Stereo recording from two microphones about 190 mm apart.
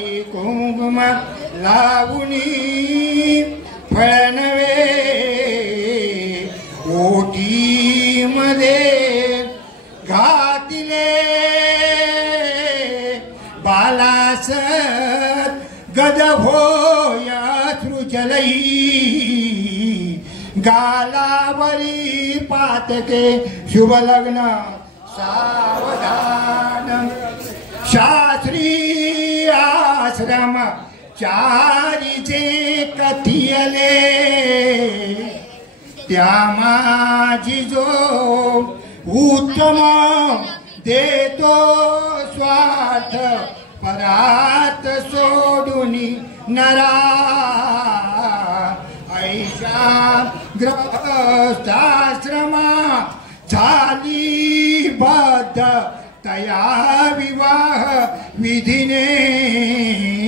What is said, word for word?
कुंकुम लावुनी फळनवे ओटी मध्ये घातिले बालासत गद होया सृजलई गालावरी पातके शुभ लग्न सावधान शास्त्री आश्रम चारीचे कथियले त्या माझी जो उत्तम देतो स्वार्थ परात सोडुनी नरा ऐशा ग्रहस्थाश्रमा झाली बद्ध तया विवाह विधिने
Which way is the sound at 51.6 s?
60° right (ahead or behind).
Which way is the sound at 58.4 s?
55° right (ahead or behind).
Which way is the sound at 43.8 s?
55° right (ahead or behind).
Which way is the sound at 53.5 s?
60° right (ahead or behind).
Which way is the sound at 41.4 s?
45° right (ahead or behind).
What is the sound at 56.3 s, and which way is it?
Speech, 55° right (ahead or behind).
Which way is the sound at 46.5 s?
55° right (ahead or behind).